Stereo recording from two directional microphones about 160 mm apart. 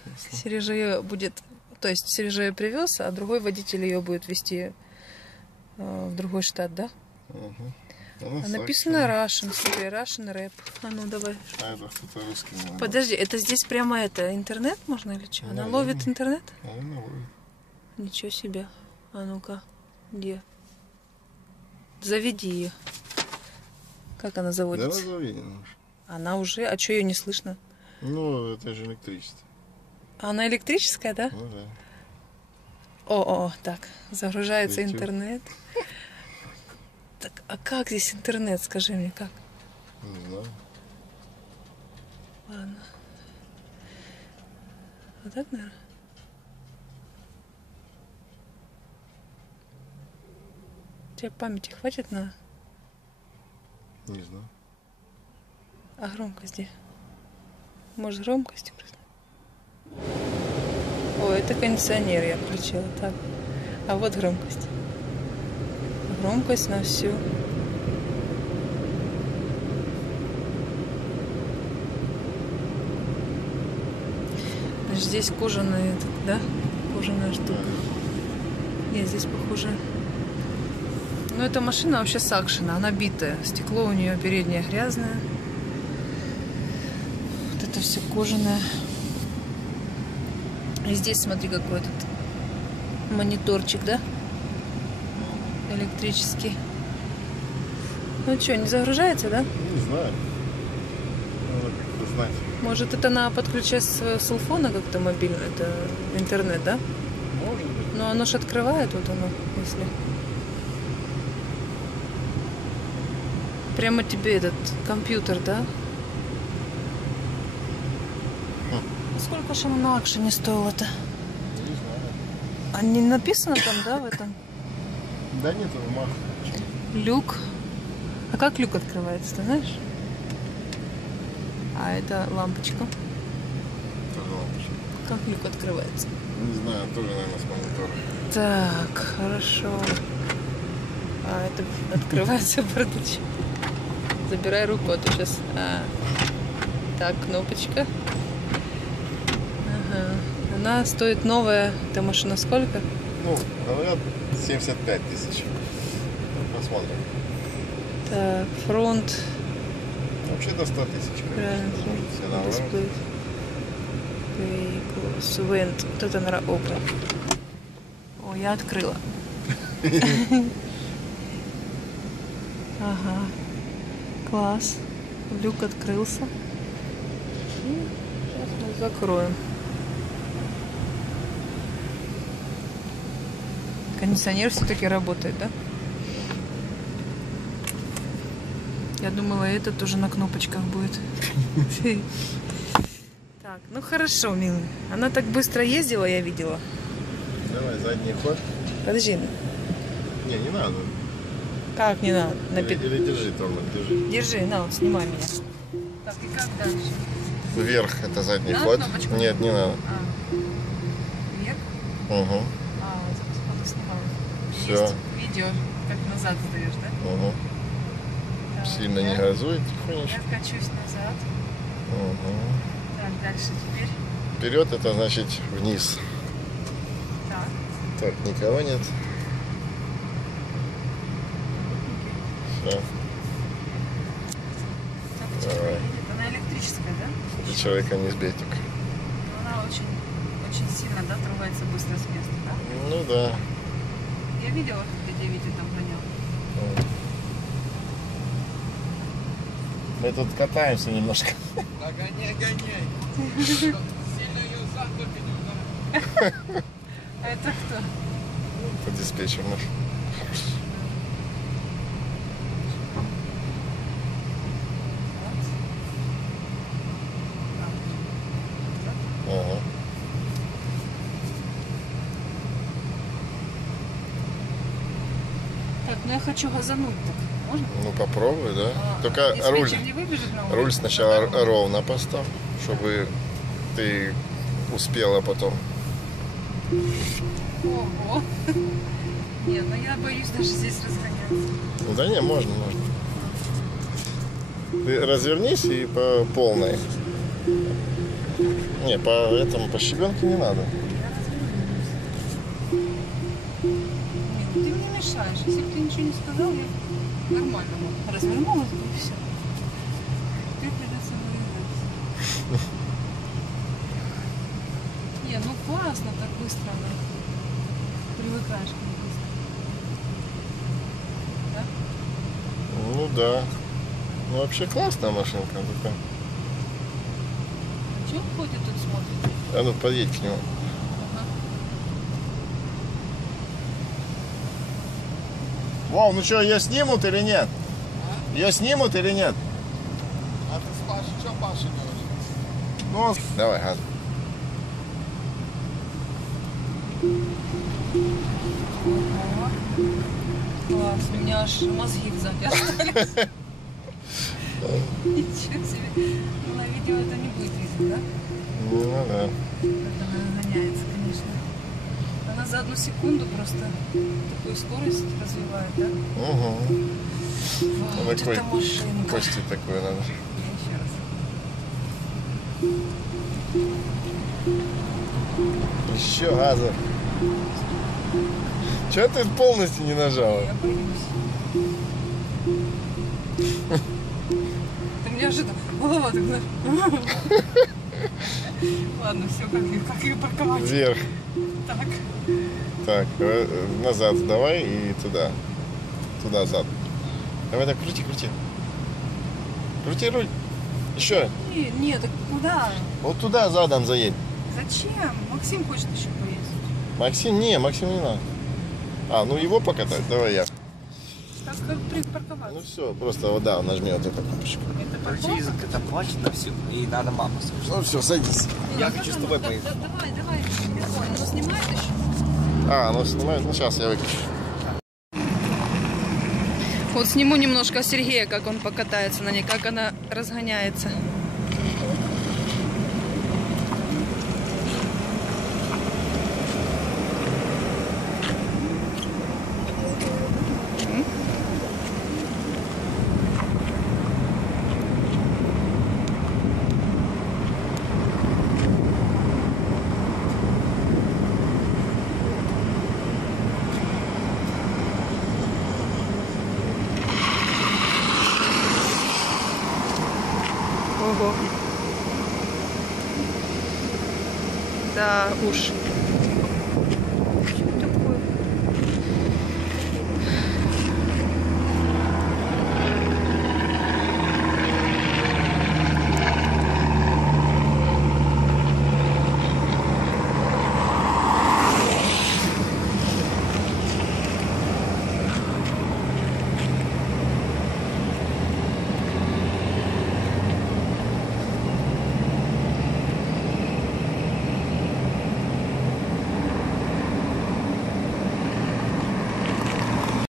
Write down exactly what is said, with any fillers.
Сережа ее будет... То есть Сережа ее привез, а другой водитель ее будет везти э, в другой штат, да? Угу. А написано Russian, смотри, Russian рэп. А ну давай. А это кто-то русский. Наверное. Подожди, это здесь прямо это, интернет можно или что? Она наверное. ловит интернет? Наверное, ловит. Ничего себе. А ну-ка, где? Заведи ее. Как она заводится? Да, заведена. Она уже, а что ее не слышно? Ну, это же электричество. Она электрическая, да? Ну да. О-о, так, загружается YouTube. Интернет. Так, а как здесь интернет, скажи мне, как? Не знаю. Ладно. Вот так, наверное? Тебе памяти хватит на... Не знаю. А громкость где? Может, громкость просто? О, это кондиционер я включила. Так. А вот громкость. Громкость на всю. Значит, здесь кожаная, да? Кожаная штука. Нет, здесь похоже. Ну, эта машина вообще с акшена. Она битая. Стекло у нее переднее грязное. Вот это все кожаное. И здесь, смотри, какой этот мониторчик, да? Электрический. Ну что, не загружается, да? Не знаю. Надо как-то знать. Может, это надо подключать с своего селфона как-то мобильно, это интернет, да? Может быть. Но оно ж открывает, вот оно, если... Прямо тебе этот компьютер, да? Хм. Сколько же оно на акшене стоило-то? Не знаю. А не написано там, да, в этом? Да нет, в мах. Люк. А как люк открывается, ты знаешь? А это лампочка. Тоже лампочка. Как люк открывается? Не знаю, тоже, наверное, с монитора. Так, хорошо. А это открывается бардачок. Забирай руку, а то сейчас... А. Так, кнопочка. Ага. Она стоит новая. Эта машина сколько? Ну, говорят, семьдесят пять тысяч. Посмотрим. Так, фронт. Вообще-то сто тысяч. Дисплей. Вент. Вот это на опа. О, я открыла. Ага. Класс. Люк открылся. И сейчас мы закроем. Кондиционер все-таки работает, да? Я думала, это тоже на кнопочках будет. Так, ну хорошо, милый. Она так быстро ездила, я видела. Давай, задний ход. Подожди. Не, не надо. Как не надо? Или, или держи, тормоз, держи. Держи, на, вот, снимай меня. Так, и как дальше? Вверх, это задний надо ход. Кнопочку? Нет, не надо. А. Вверх? Угу. А, это снимаю. Все. Есть видео, как назад сдаешь, да? Угу. Так, сильно я... не газуй, тихонечко. Я качусь назад. Угу. Так, дальше теперь. Вперед, это значит вниз. Так. Так, никого нет. Все. Давай. Она электрическая, да? Это человека не сбей только. Она очень, очень сильно, да, трогается быстро с места, да? Ну да. Я видела, где Витя там гонял. Мы тут катаемся немножко. Да гоняй, гоняй. Сильно ее сам только не ударил. Это кто? Это диспетчер наш. Ага. Так, ну я хочу газануть так. Можно? Ну попробуй, да. А, Только руль, руль сначала да, ровно поставь, чтобы ты успела потом. Ого. Нет, ну я боюсь даже здесь разгоняться. Ну да не, можно, можно. Ты развернись и по полной. Не, по этому, по щебенке не надо. Нет, ты мне мешаешь. Если бы ты ничего не сказал, я нормально развернулась бы и все. Ты придется вырезать. Не, ну классно, так быстро она. Привыкаешь к ней быстро. Да? Ну да. Ну вообще классная машинка такая. Че он ходит тут смотрит? А ну подъедь к нему. Ага. Вов, ну что, ее снимут или нет? А? Ее снимут или нет? А ты с Пашей, что Паша говорит? Ну, давай, газ. Класс, у меня аж мозги сзади остались. Ничего себе. Ну, на видео это не будет видно, да? Ну, да. Это она гоняется, конечно. Она за одну секунду просто такую скорость развивает, да? Угу. Вот такой, это машинка. Кости такой надо. Еще раз. Еще газа. Чего ты полностью не нажала? Я боюсь. Неожиданно. Голова так, знаешь. Ладно, все, как, как ее парковать. Вверх. Так. Так, назад давай и туда. Туда, зад. Давай так, крути, крути. Крути руль. Еще. Нет, нет, так куда? Вот туда задом заедь. Зачем? Максим хочет еще поездить. Максим? Не, Максим не надо. А, ну его покатать? Давай я. Как, как припарковаться? Ну все, просто вот да, нажми вот эту кнопочку. Короче, язык это плачет на всю, и надо маму слушать. Ну все, садись. Я ну, хочу с тобой да, поехать. Да, давай, давай, телефон. Оно снимает еще? А, оно снимает, ну сейчас я выключу. Вот сниму немножко Сергея, как он покатается на ней, как она разгоняется. Ого. Да уж. Такое.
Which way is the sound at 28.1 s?
60° left (ahead or behind).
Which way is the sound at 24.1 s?
5° left (ahead or behind).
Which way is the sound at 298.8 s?
5° left (ahead or behind).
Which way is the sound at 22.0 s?
Centre (ahead or behind).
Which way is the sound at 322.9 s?
10° left (ahead or behind).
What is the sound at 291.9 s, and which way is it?
Speech, 20° left (ahead or behind).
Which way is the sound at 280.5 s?
Centre (ahead or behind).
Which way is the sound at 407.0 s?
5° right (ahead or behind).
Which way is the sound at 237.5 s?
5° left (ahead or behind).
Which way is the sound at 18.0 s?
Centre (ahead or behind).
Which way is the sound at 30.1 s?
Centre (ahead or behind).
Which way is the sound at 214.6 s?
5° right (ahead or behind).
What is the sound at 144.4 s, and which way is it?
Speech, centre (ahead or behind).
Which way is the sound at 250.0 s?
25° left (ahead or behind).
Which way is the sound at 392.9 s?
5° right (ahead or behind).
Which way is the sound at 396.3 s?
5° left (ahead or behind).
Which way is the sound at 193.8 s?
5° left (ahead or behind).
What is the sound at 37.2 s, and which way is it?
Speech, centre (ahead or behind).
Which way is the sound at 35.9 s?
5° left (ahead or behind).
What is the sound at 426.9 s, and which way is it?
Speech, 5° left (ahead or behind).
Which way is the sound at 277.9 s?
5° left (ahead or behind).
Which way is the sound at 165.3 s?
5° left (ahead or behind).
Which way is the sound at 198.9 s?
25° left (ahead or behind).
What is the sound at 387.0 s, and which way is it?
Speech, centre (ahead or behind).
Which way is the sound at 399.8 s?
5° right (ahead or behind).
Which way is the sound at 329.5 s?
Centre (ahead or behind).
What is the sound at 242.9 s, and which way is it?
Speech, 10° left (ahead or behind).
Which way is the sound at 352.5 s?
5° left (ahead or behind).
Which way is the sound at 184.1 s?
5° right (ahead or behind).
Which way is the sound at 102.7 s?
10° left (ahead or behind).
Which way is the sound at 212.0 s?
Centre (ahead or behind).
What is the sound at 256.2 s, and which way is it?
Speech, 5° left (ahead or behind).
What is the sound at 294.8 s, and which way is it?
Speech, 10° left (ahead or behind).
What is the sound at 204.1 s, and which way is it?
Speech, 5° right (ahead or behind).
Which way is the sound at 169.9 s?
5° left (ahead or behind).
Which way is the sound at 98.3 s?
10° left (ahead or behind).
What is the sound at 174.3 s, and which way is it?
Speech, 10° left (ahead or behind).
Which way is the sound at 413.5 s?
30° left (ahead or behind).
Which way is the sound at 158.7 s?
Centre (ahead or behind).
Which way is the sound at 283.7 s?
Centre (ahead or behind).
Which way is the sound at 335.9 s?
20° left (ahead or behind).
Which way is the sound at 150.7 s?
Centre (ahead or behind).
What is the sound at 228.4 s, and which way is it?
Speech, 25° left (ahead or behind).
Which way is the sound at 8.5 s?
5° right (ahead or behind).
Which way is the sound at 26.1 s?
5° left (ahead or behind).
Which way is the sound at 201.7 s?
5° left (ahead or behind).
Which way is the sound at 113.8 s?
5° left (ahead or behind).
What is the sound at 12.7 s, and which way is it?
Speech, 5° right (ahead or behind).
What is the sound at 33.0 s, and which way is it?
Speech, 5° left (ahead or behind).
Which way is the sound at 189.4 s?
5° left (ahead or behind).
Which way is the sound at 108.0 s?
10° left (ahead or behind).